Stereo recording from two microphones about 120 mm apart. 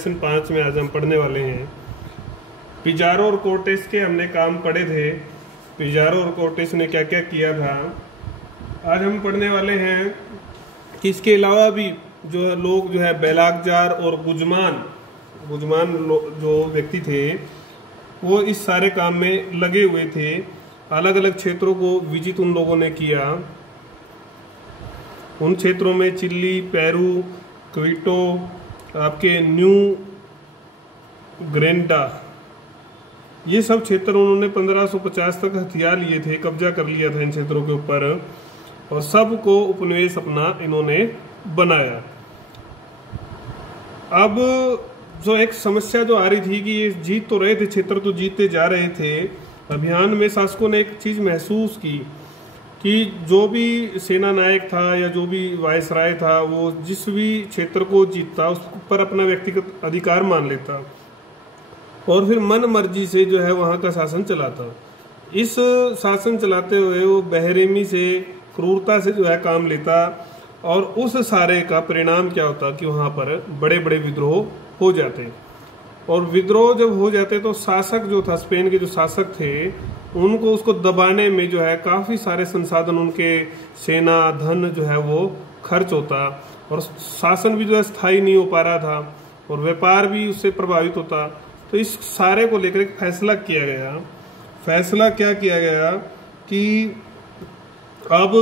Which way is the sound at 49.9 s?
50° right (ahead or behind).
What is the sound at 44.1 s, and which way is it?
Speech, 45° right (ahead or behind).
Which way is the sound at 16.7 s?
45° right (ahead or behind).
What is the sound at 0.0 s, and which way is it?
Speech, 90° right.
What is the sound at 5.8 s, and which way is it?
Speech, 65° right (ahead or behind).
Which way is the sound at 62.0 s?
55° right (ahead or behind).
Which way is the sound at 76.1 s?
50° right (ahead or behind).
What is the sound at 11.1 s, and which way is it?
A man's voice, 75° right (ahead or behind).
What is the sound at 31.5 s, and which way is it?
A man's voice, 45° right (ahead or behind).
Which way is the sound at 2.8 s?
65° right (ahead or behind).